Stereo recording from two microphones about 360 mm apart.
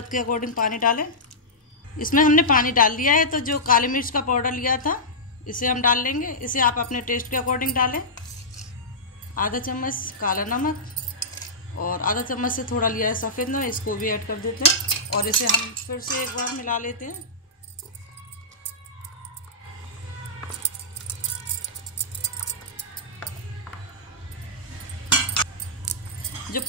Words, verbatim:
के अकॉर्डिंग पानी डालें। इसमें हमने पानी डाल लिया है। तो जो काली मिर्च का पाउडर लिया था इसे हम डाल लेंगे। इसे आप अपने टेस्ट के अकॉर्डिंग डालें। आधा चम्मच काला नमक और आधा चम्मच से थोड़ा लिया है सफ़ेद नमक, इसको भी ऐड कर देते हैं और इसे हम फिर से एक बार मिला लेते हैं। जो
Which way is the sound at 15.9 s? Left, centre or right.
Left.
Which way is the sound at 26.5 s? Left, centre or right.
Left.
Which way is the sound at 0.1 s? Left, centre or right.
Left.